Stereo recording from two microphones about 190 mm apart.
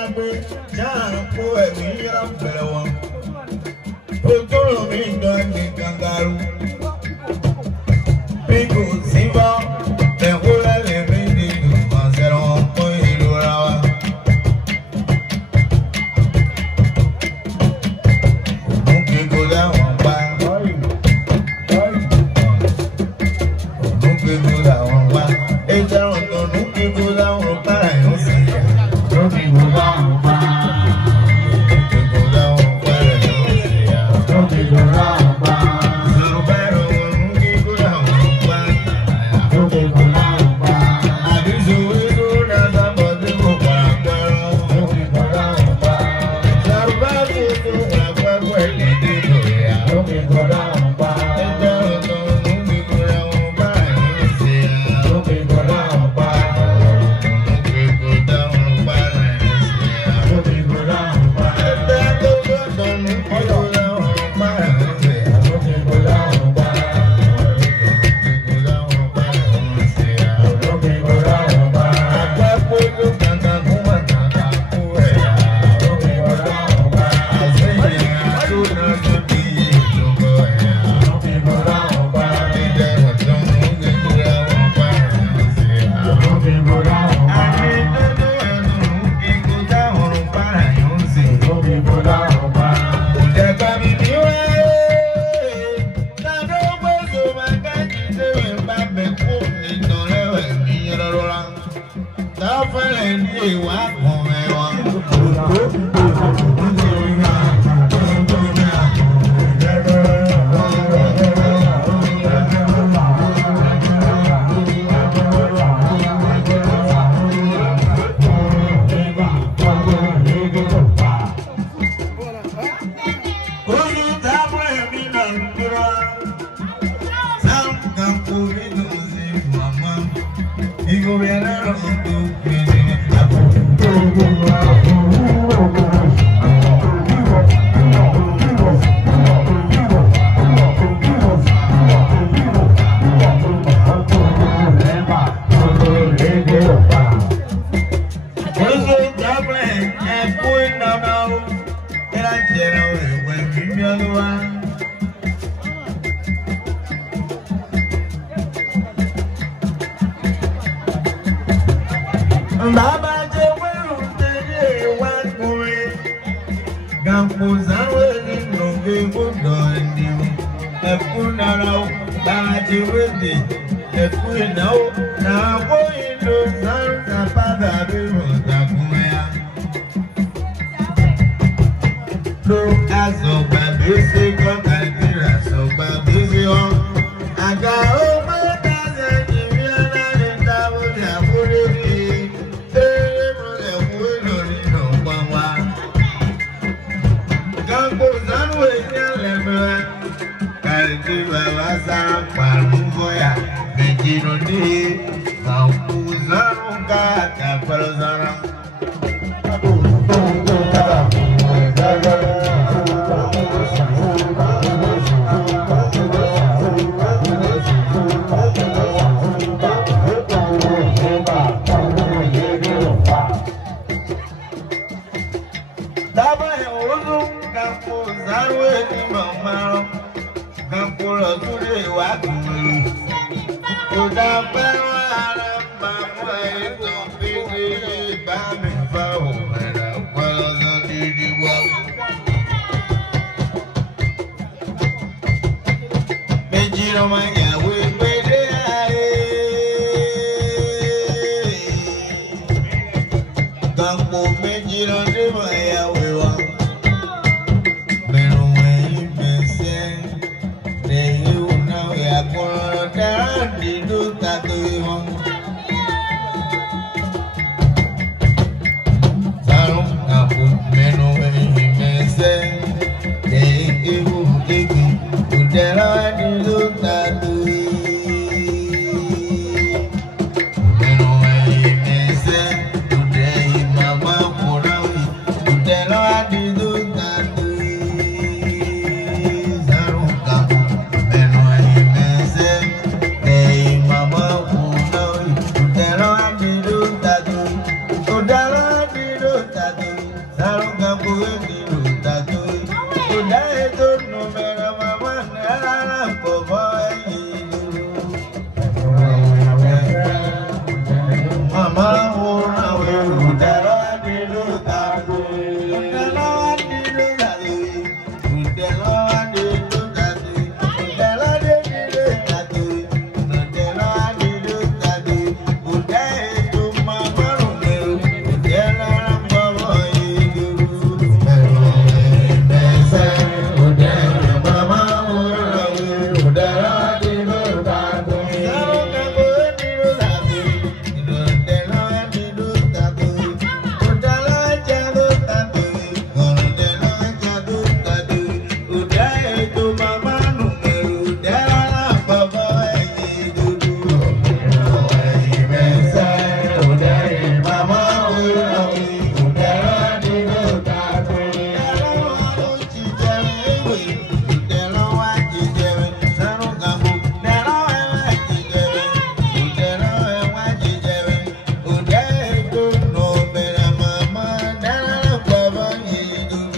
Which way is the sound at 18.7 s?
35° right (ahead or behind).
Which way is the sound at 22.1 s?
35° right (ahead or behind).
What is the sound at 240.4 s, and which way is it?
Music, 25° right (ahead or behind).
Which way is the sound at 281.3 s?
25° right (ahead or behind).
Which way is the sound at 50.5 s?
35° right (ahead or behind).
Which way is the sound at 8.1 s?
35° right (ahead or behind).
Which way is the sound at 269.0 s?
30° right (ahead or behind).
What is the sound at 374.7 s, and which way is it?
Music, 25° right (ahead or behind).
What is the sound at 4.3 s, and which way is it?
Music, 35° right (ahead or behind).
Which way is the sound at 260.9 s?
30° right (ahead or behind).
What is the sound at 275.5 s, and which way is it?
Music, 25° right (ahead or behind).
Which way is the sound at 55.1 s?
35° right (ahead or behind).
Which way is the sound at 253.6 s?
35° right (ahead or behind).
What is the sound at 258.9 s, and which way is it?
Music, 35° right (ahead or behind).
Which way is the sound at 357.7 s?
60° right (ahead or behind).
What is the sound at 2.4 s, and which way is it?
Music, 30° right (ahead or behind).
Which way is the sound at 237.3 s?
20° right (ahead or behind).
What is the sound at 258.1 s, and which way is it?
Music, 35° right (ahead or behind).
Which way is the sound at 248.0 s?
35° right (ahead or behind).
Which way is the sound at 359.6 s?
60° right (ahead or behind).